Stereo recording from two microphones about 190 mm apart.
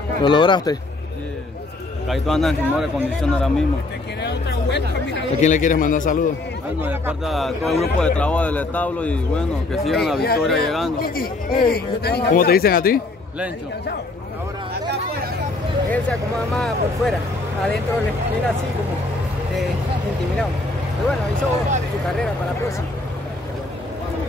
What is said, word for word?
¿Lo lograste? Sí. Caito anda en su mejor condición ahora mismo. ¿A quién le quieres mandar saludos? Bueno, de parte a todo el grupo de trabajo del establo y bueno, que sigan la victoria llegando. ¿Cómo te dicen a ti? Lencho. Él se acomoda más por fuera, adentro de la esquina así como eh, intimidado. Pero bueno, hizo su carrera para la próxima.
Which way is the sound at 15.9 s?
5° left (ahead or behind).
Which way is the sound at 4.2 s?
65° left (ahead or behind).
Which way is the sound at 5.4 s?
40° left (ahead or behind).